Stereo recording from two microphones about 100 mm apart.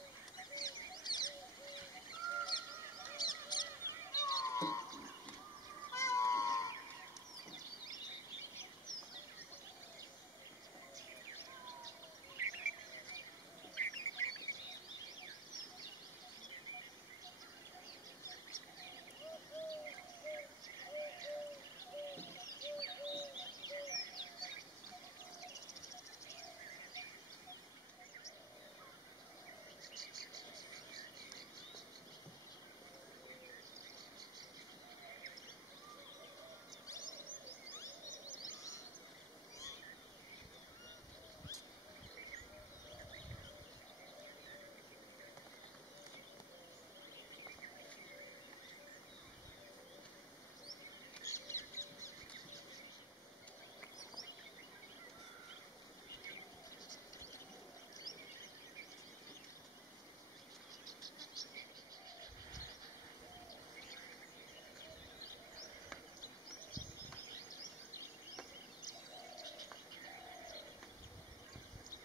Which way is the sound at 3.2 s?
45° left (ahead or behind).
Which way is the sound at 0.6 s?
40° left (ahead or behind).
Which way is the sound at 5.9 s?
30° left (ahead or behind).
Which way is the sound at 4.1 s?
35° left (ahead or behind).